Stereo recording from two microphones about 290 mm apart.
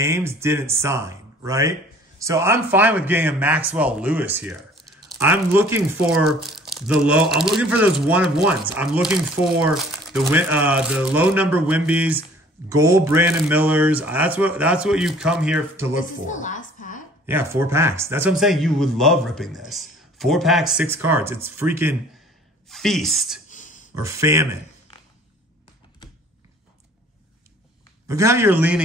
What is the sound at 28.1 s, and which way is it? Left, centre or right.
A man's voice, centre.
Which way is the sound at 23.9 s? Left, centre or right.
Centre.